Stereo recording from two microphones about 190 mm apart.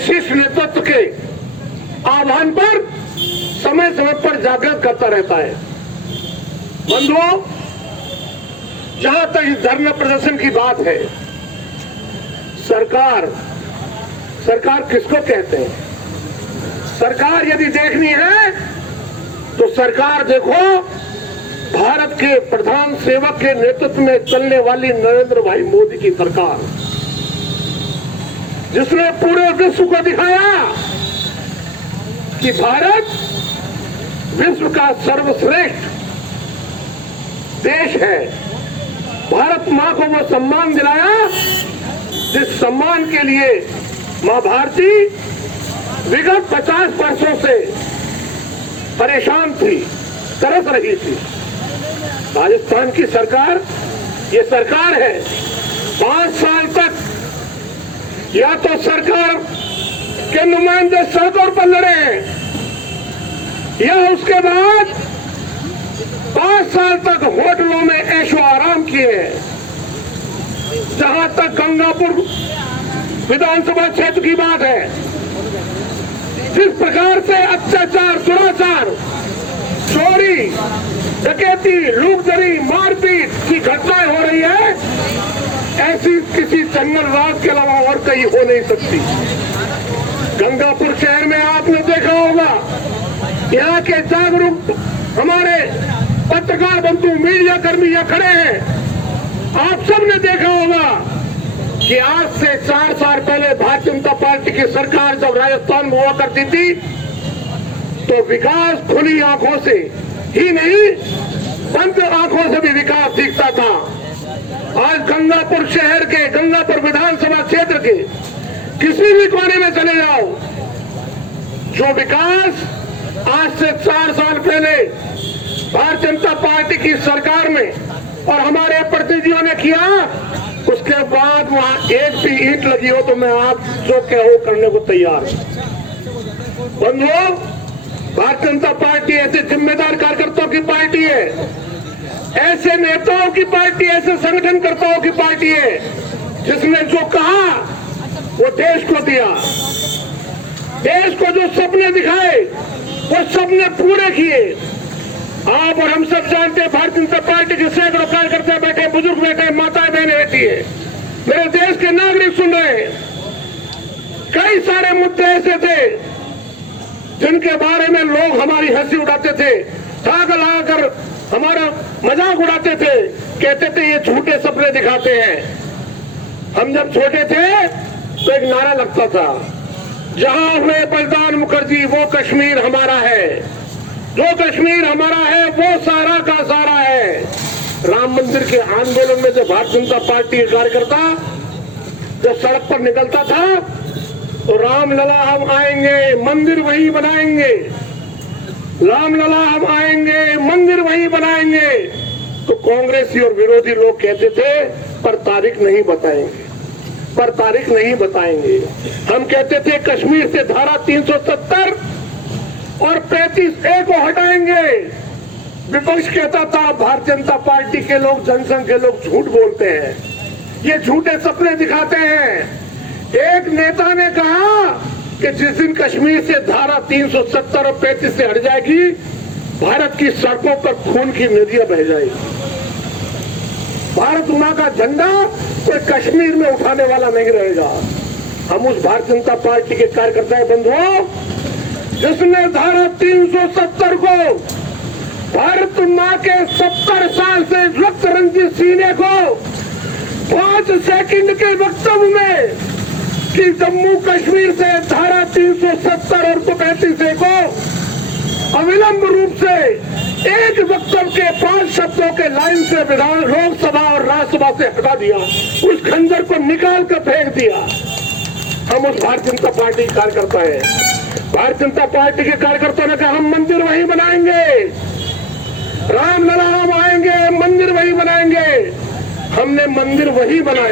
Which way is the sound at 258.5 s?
50° left (ahead or behind).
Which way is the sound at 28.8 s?
50° left (ahead or behind).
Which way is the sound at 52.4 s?
50° left (ahead or behind).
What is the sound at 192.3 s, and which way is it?
A man's voice, 50° left (ahead or behind).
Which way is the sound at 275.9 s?
55° left (ahead or behind).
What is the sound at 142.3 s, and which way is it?
A man's voice, 55° left (ahead or behind).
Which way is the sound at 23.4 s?
50° left (ahead or behind).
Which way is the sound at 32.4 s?
50° left (ahead or behind).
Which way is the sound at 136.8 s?
50° left (ahead or behind).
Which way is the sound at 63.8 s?
55° left (ahead or behind).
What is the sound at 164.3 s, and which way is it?
A man's voice, 55° left (ahead or behind).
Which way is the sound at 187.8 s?
50° left (ahead or behind).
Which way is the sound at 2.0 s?
55° left (ahead or behind).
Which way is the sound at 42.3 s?
50° left (ahead or behind).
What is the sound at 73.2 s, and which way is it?
Speech, 55° left (ahead or behind).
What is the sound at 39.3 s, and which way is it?
A man's voice, 50° left (ahead or behind).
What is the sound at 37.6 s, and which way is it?
A man's voice, 55° left (ahead or behind).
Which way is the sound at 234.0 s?
50° left (ahead or behind).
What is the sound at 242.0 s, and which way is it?
A man's voice, 55° left (ahead or behind).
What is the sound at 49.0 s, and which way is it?
A man's voice, 45° left (ahead or behind).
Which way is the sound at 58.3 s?
50° left (ahead or behind).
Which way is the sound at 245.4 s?
55° left (ahead or behind).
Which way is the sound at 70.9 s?
50° left (ahead or behind).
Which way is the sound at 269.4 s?
50° left (ahead or behind).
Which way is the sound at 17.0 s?
55° left (ahead or behind).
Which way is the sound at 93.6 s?
55° left (ahead or behind).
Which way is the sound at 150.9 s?
55° left (ahead or behind).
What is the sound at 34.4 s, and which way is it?
A man's voice, 50° left (ahead or behind).